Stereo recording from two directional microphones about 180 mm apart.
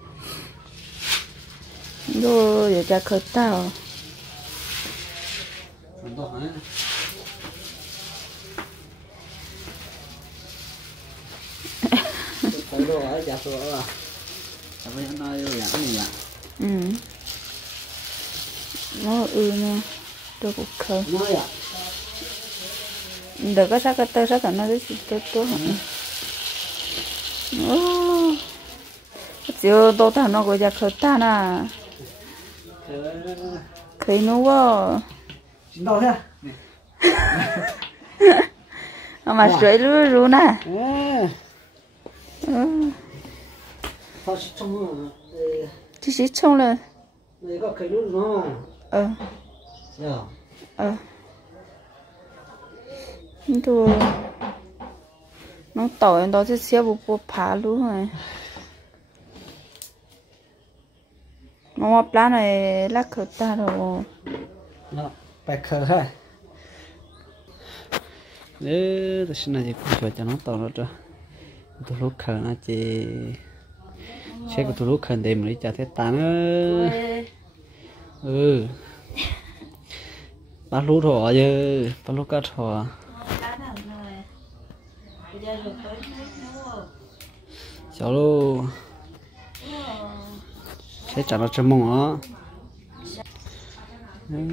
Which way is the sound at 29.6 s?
10° right (ahead or behind).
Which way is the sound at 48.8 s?
15° right (ahead or behind).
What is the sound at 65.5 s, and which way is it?
Speech, 20° left (ahead or behind).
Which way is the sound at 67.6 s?
Centre (ahead or behind).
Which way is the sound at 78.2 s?
10° right (ahead or behind).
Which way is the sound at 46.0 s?
15° right (ahead or behind).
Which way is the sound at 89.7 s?
Centre (ahead or behind).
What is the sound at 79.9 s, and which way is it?
Music, 5° right (ahead or behind).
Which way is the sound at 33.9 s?
15° right (ahead or behind).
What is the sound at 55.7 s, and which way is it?
A woman's voice, 20° right (ahead or behind).